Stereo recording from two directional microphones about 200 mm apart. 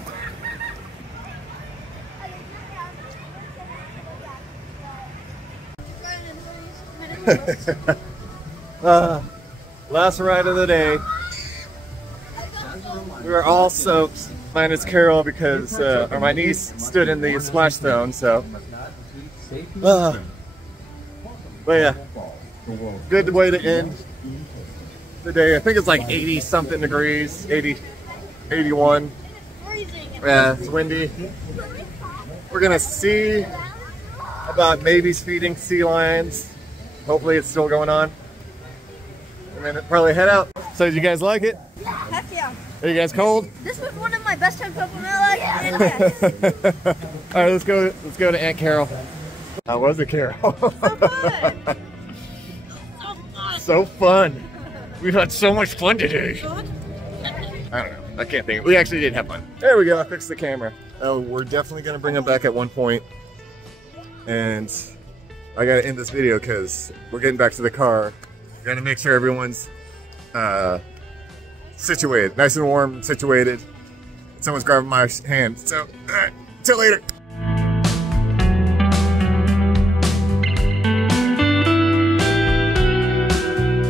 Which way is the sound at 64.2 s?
10° right (ahead or behind).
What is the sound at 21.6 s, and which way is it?
A man's voice, 5° right (ahead or behind).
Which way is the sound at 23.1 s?
5° right (ahead or behind).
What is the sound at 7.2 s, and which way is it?
Speech, centre (ahead or behind).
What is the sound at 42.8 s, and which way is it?
Speech, centre (ahead or behind).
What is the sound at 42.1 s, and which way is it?
Speech, 15° left (ahead or behind).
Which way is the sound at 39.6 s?
5° right (ahead or behind).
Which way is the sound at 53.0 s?
25° right (ahead or behind).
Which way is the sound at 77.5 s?
Centre (ahead or behind).